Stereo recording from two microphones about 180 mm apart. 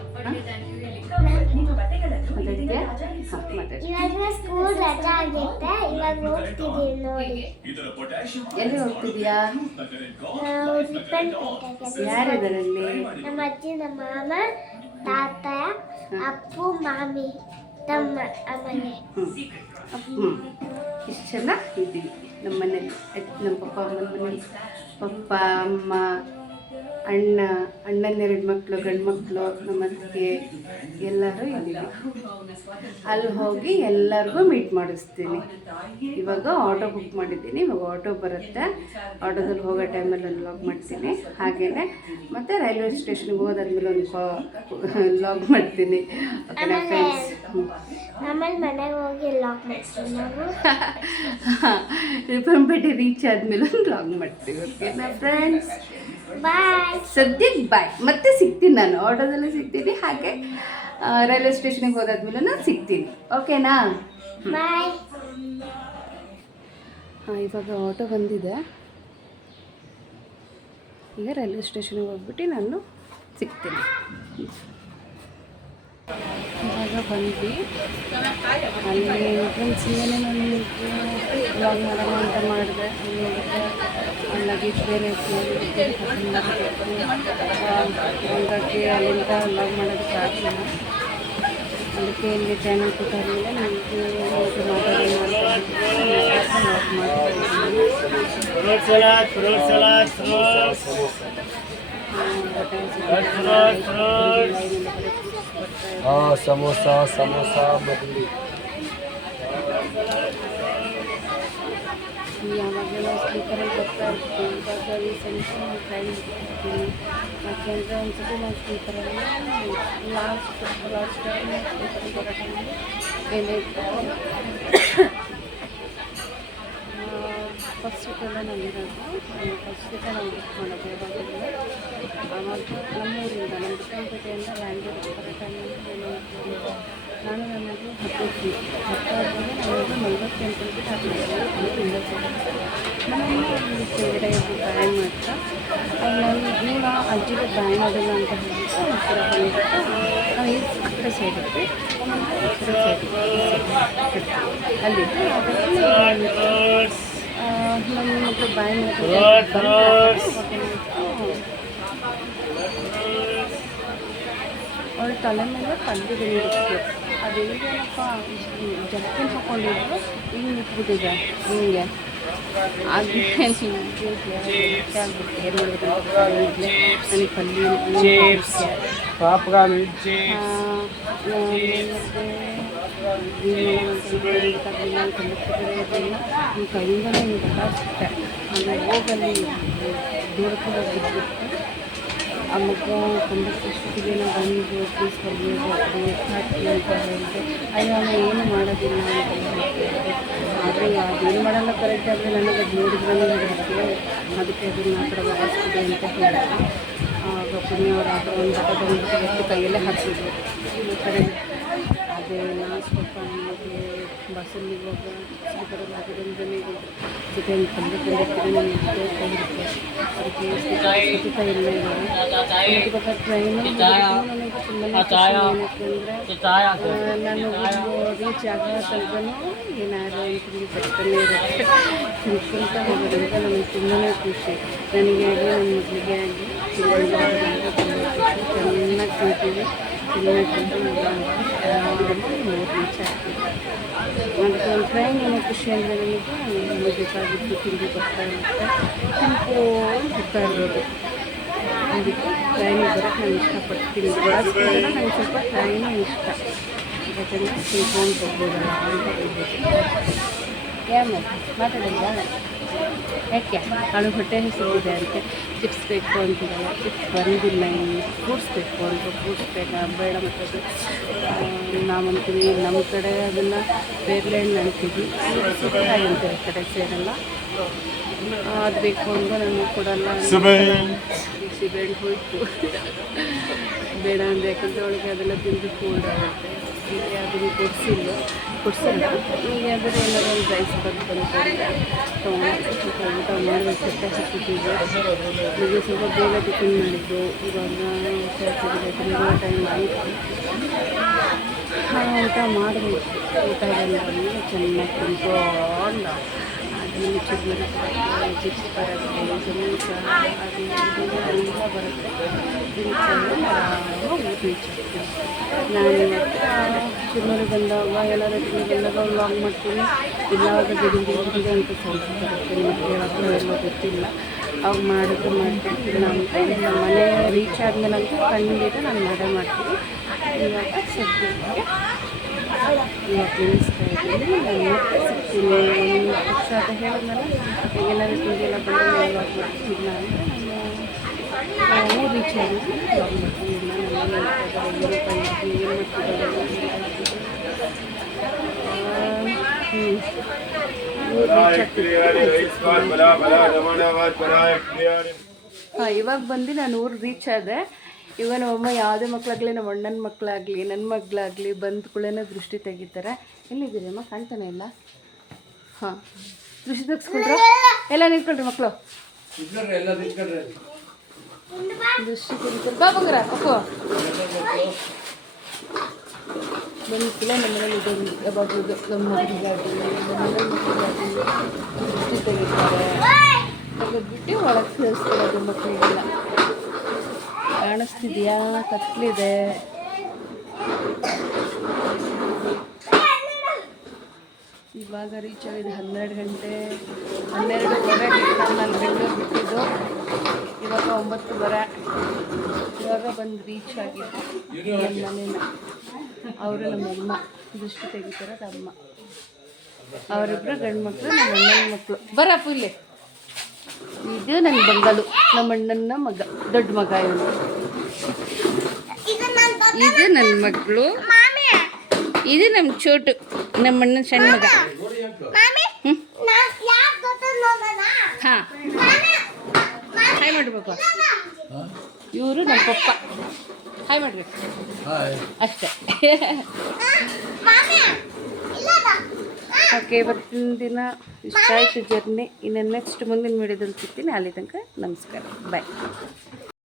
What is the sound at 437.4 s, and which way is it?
Children playing, 25° right (ahead or behind).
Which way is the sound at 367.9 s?
10° left (ahead or behind).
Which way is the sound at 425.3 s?
45° left (ahead or behind).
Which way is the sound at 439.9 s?
5° right (ahead or behind).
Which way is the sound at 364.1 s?
25° left (ahead or behind).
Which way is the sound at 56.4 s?
5° right (ahead or behind).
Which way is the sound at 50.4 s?
15° right (ahead or behind).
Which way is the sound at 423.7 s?
60° right (ahead or behind).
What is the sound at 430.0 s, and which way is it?
Children playing, 50° right (ahead or behind).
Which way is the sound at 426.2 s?
30° left (ahead or behind).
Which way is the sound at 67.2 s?
10° right (ahead or behind).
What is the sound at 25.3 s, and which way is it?
Speech, 10° right (ahead or behind).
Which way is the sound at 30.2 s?
10° right (ahead or behind).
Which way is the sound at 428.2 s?
50° right (ahead or behind).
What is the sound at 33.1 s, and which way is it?
Speech, 15° right (ahead or behind).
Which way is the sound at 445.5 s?
15° right (ahead or behind).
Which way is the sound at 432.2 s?
35° right (ahead or behind).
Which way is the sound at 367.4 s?
5° right (ahead or behind).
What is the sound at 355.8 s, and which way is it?
Speech, 15° right (ahead or behind).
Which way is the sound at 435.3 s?
30° right (ahead or behind).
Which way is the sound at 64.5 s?
Centre (ahead or behind).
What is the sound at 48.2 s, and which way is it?
A woman's voice, 5° right (ahead or behind).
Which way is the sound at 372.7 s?
20° left (ahead or behind).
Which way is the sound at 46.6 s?
Centre (ahead or behind).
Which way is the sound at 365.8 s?
15° left (ahead or behind).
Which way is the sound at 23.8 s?
10° right (ahead or behind).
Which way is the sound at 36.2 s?
15° right (ahead or behind).